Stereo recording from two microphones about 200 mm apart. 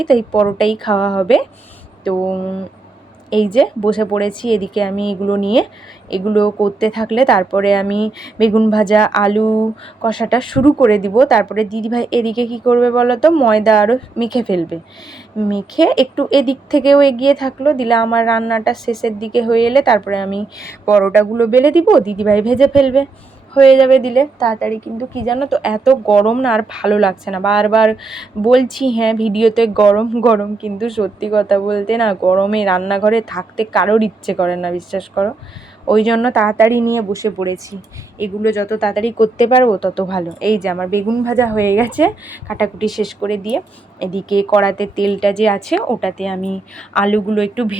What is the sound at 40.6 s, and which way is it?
Speech, 5° left (ahead or behind).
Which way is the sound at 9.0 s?
20° left (ahead or behind).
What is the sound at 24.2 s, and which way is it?
A woman's voice, 15° left (ahead or behind).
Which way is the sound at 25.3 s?
Centre (ahead or behind).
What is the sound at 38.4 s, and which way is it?
A woman's voice, 15° left (ahead or behind).